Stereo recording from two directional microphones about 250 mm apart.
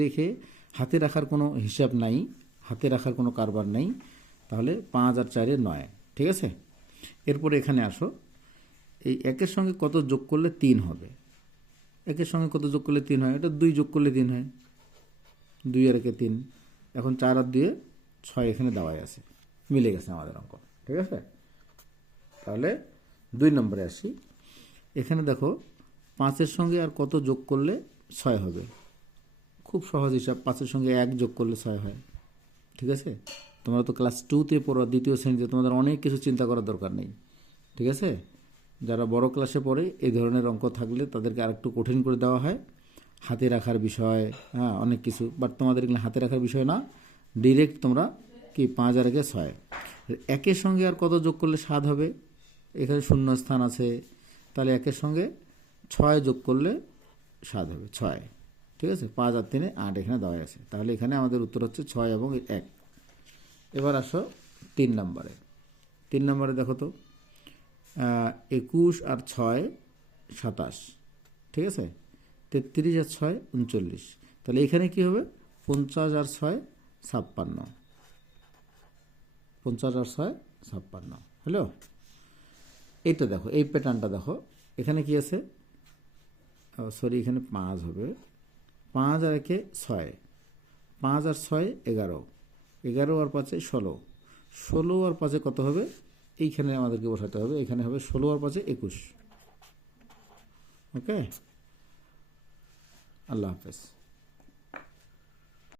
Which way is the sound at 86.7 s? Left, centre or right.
Right.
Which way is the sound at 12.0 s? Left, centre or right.
Right.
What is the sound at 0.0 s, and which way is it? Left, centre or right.
A man's voice, right.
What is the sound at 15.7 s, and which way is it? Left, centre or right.
A man's voice, right.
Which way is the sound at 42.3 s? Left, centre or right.
Right.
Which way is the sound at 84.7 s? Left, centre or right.
Right.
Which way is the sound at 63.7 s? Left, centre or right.
Right.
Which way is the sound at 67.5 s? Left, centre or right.
Right.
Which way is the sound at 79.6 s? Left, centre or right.
Right.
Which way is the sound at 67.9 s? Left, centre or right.
Right.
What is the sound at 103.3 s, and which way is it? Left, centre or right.
Speech, right.